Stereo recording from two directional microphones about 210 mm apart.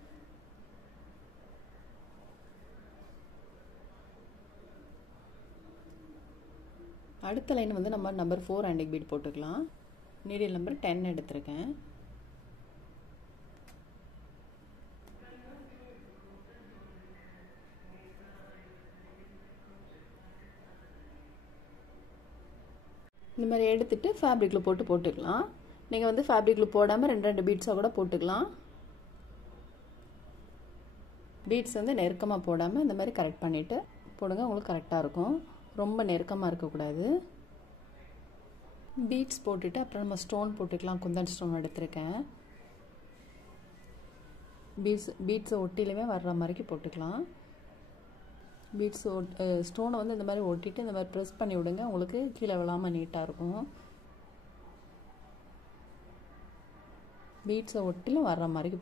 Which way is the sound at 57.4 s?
20° left (ahead or behind).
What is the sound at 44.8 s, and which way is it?
A woman's voice, 20° left (ahead or behind).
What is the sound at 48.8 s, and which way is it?
A woman's voice, 20° left (ahead or behind).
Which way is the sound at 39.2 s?
30° left (ahead or behind).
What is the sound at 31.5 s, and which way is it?
A woman's voice, 25° left (ahead or behind).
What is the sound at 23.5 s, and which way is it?
A woman's voice, 30° left (ahead or behind).